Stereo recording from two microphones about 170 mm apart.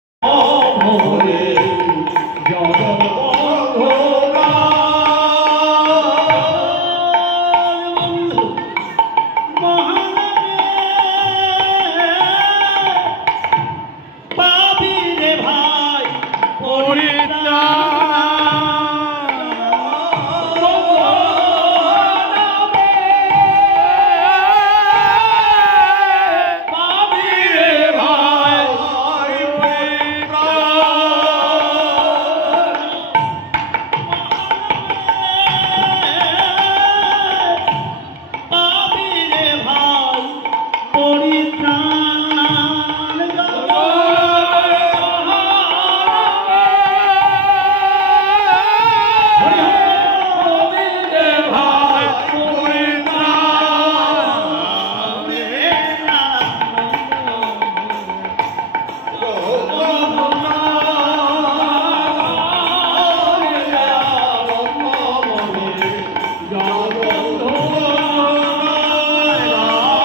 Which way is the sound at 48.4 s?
10° left (ahead or behind).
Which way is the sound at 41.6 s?
15° right (ahead or behind).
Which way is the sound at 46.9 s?
10° left (ahead or behind).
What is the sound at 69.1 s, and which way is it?
Music, 15° right (ahead or behind).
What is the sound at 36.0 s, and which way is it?
Music, 15° right (ahead or behind).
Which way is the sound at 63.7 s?
15° right (ahead or behind).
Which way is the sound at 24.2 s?
10° left (ahead or behind).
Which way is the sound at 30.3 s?
10° right (ahead or behind).